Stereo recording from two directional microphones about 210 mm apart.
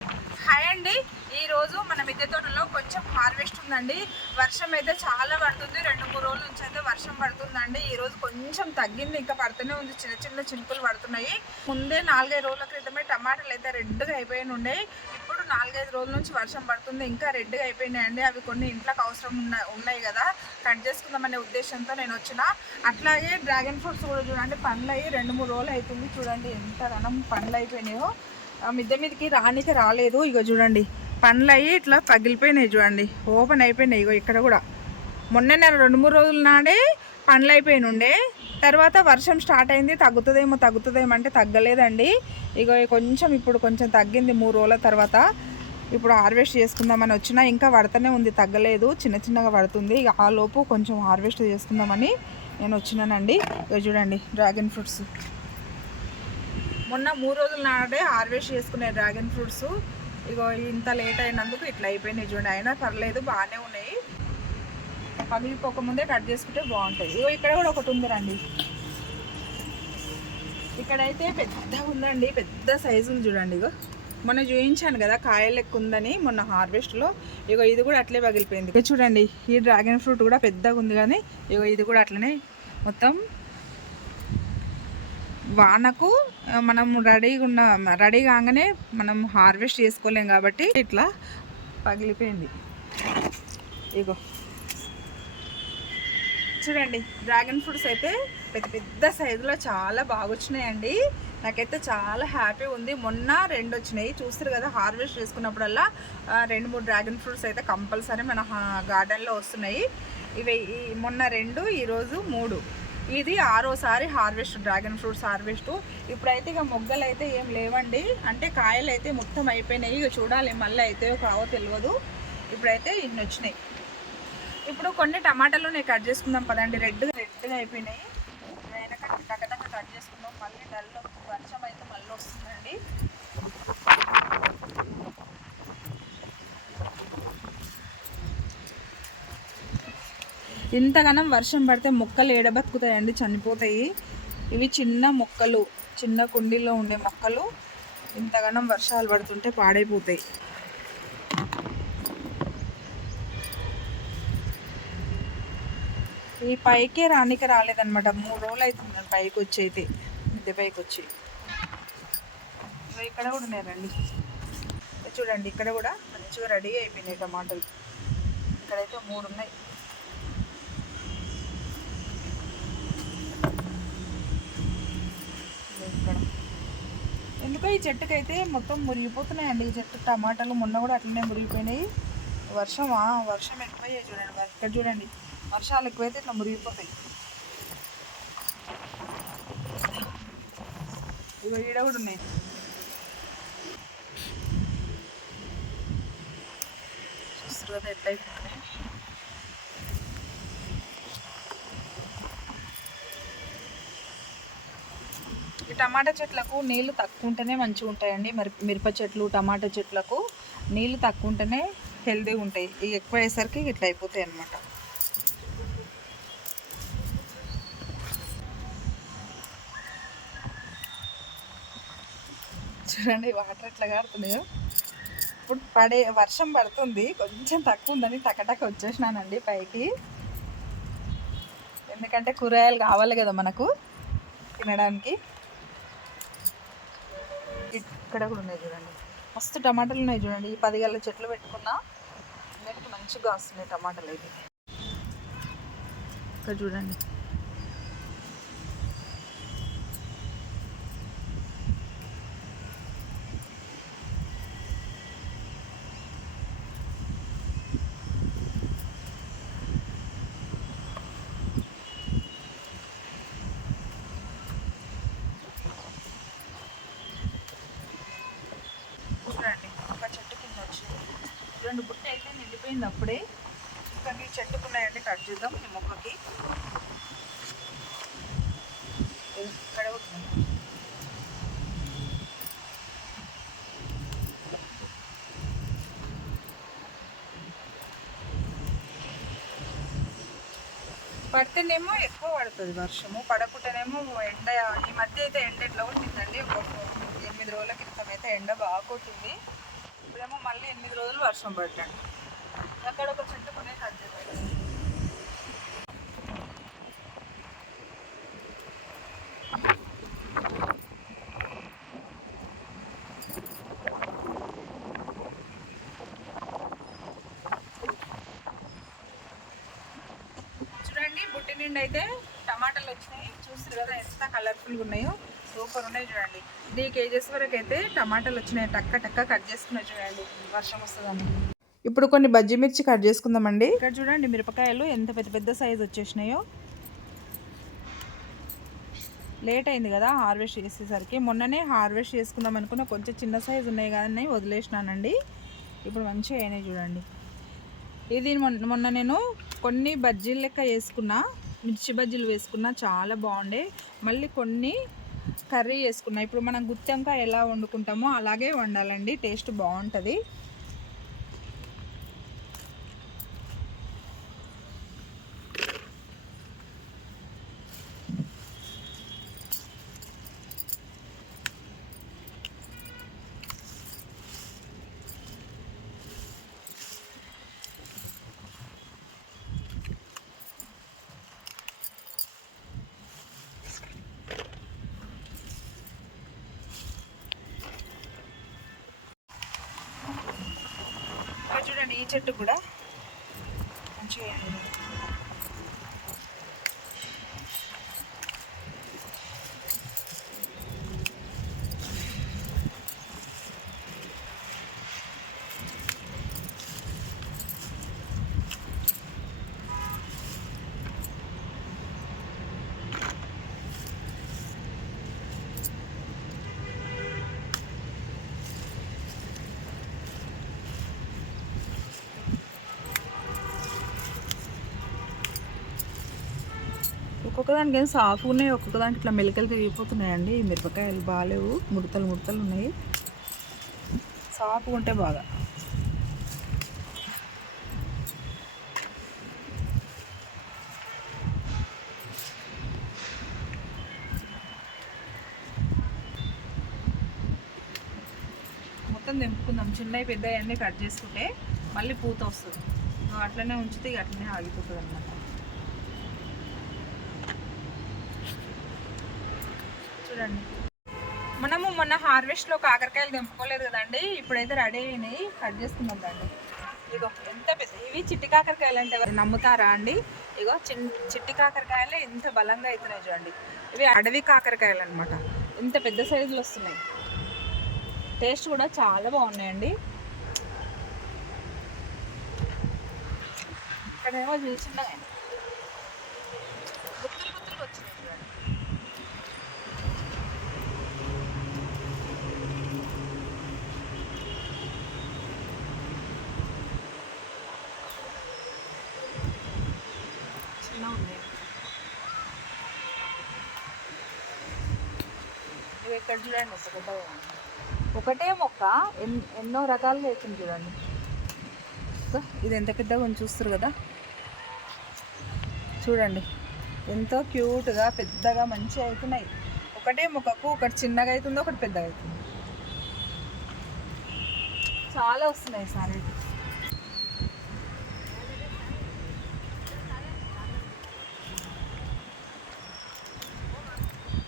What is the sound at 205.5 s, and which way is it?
Speech, centre (ahead or behind).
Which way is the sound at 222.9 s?
35° right (ahead or behind).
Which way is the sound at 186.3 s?
20° right (ahead or behind).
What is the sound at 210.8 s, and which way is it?
Speech, 45° right (ahead or behind).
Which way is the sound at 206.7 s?
20° right (ahead or behind).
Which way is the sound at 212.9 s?
5° right (ahead or behind).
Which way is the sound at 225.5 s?
30° right (ahead or behind).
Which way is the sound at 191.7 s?
40° right (ahead or behind).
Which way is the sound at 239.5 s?
15° left (ahead or behind).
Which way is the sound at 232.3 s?
15° right (ahead or behind).